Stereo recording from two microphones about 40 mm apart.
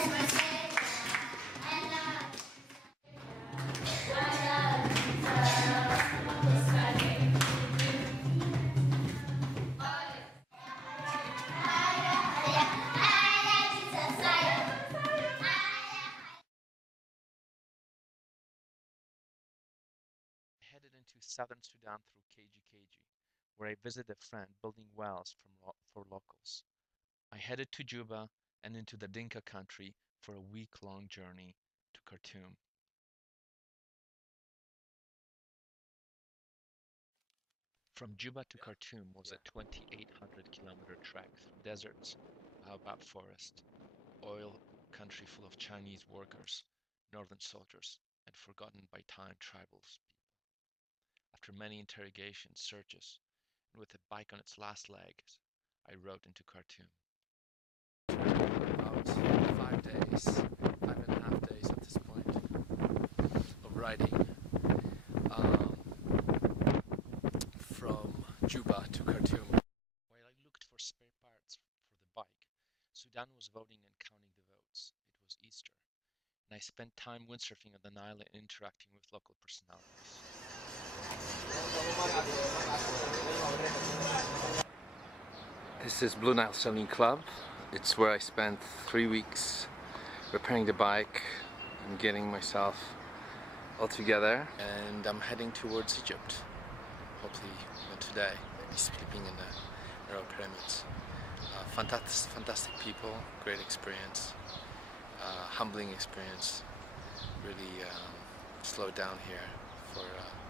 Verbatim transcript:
Into southern Sudan through K G K G, where I visited a friend building wells from lo for locals. I headed to Juba and into the Dinka country for a week-long journey to Khartoum. From Juba to Khartoum was a twenty-eight hundred kilometer trek through deserts, baobab forest, oil country full of Chinese workers, northern soldiers, and forgotten by time tribal people. After many interrogations, searches, and with a bike on its last legs, I rode into Khartoum. About five days, five and a half days at this point of riding um, from Juba to Khartoum. While I looked for spare parts for the bike, Sudan was voting and counting the votes. It was Easter, and I spent time windsurfing on the Nile and interacting with local personalities. This is Blue Nile Sailing Club. It's where I spent three weeks repairing the bike and getting myself all together. And I'm heading towards Egypt. Hopefully not today. I'll be sleeping in the Aral Pyramids. Uh, fantastic, fantastic people, great experience, uh, humbling experience. Really um, slowed down here for uh,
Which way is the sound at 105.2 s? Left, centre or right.
Left.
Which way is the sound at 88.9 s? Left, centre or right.
Centre.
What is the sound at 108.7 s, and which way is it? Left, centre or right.
Speech, left.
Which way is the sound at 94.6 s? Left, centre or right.
Left.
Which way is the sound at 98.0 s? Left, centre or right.
Left.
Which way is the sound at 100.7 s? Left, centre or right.
Left.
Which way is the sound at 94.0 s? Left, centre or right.
Centre.